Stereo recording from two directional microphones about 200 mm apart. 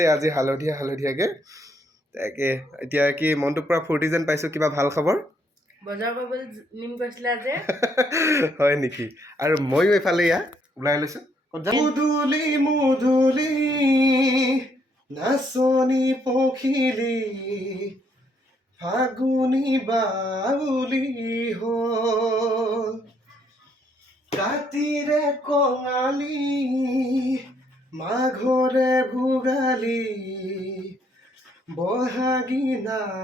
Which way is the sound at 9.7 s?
Centre (ahead or behind).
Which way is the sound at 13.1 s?
20° right (ahead or behind).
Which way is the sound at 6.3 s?
20° right (ahead or behind).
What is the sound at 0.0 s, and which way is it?
Speech, 15° right (ahead or behind).